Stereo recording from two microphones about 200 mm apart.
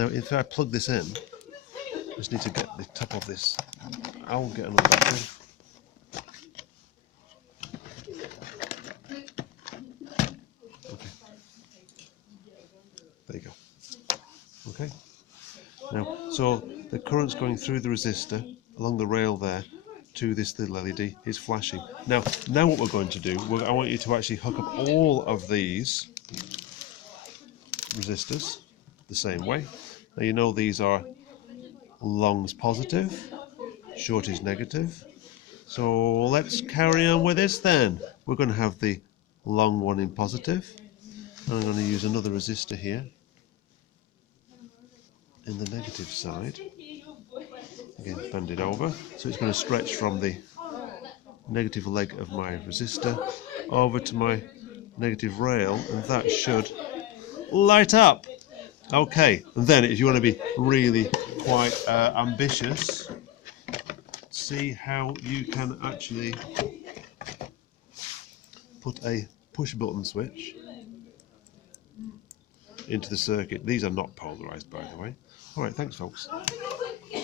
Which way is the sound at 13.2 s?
45° left (ahead or behind).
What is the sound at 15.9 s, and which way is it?
Speech, 50° left (ahead or behind).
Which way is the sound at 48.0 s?
50° left (ahead or behind).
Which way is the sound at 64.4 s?
50° left (ahead or behind).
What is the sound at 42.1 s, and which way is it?
Speech, 50° left (ahead or behind).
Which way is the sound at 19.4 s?
50° left (ahead or behind).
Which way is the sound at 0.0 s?
50° left (ahead or behind).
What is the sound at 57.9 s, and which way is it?
Speech, 45° left (ahead or behind).